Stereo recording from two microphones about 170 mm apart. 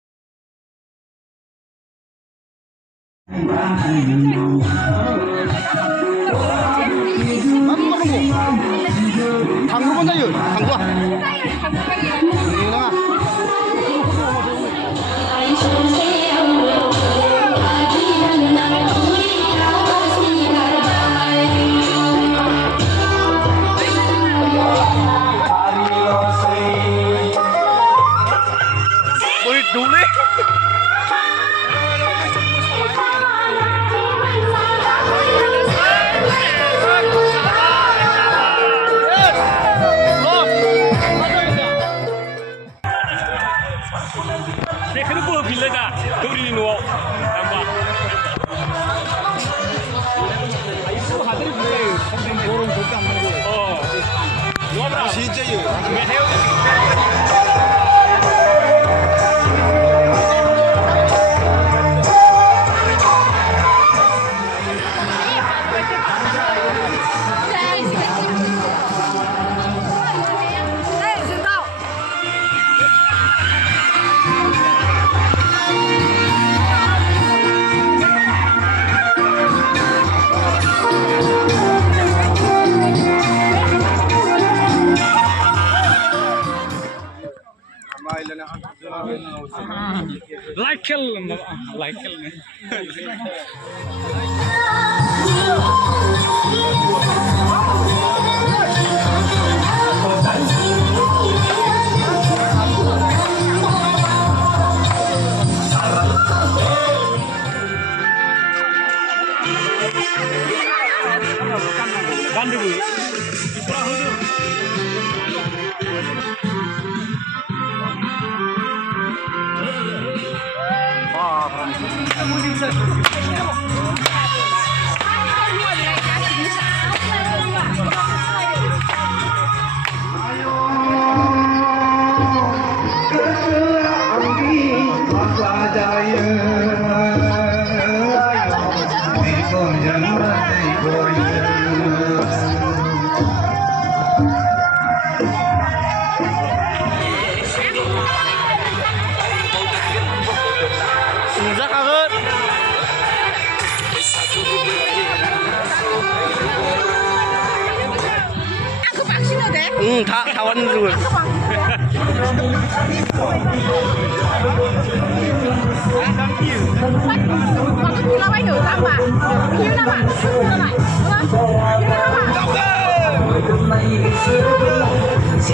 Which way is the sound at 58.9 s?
50° right (ahead or behind).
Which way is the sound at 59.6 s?
30° right (ahead or behind).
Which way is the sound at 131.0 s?
35° left (ahead or behind).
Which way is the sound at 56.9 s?
30° right (ahead or behind).